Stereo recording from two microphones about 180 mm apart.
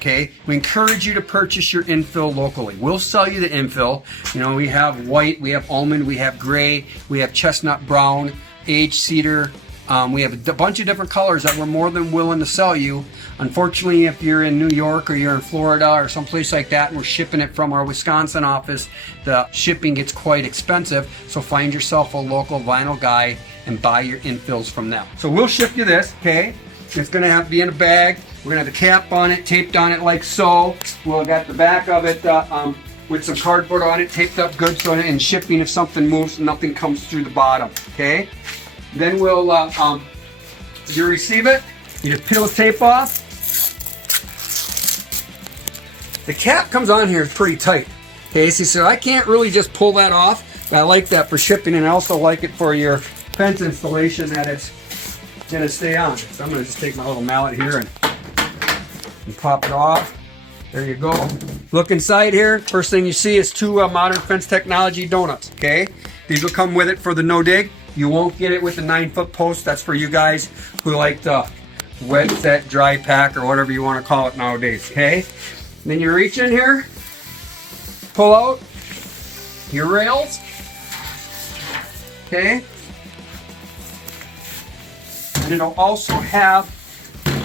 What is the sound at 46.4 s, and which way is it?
Speech, 15° right (ahead or behind).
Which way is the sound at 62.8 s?
Centre (ahead or behind).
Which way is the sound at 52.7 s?
30° right (ahead or behind).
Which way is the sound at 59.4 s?
10° right (ahead or behind).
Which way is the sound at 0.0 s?
20° right (ahead or behind).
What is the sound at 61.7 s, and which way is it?
Speech, 20° left (ahead or behind).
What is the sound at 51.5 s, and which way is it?
Speech, 15° right (ahead or behind).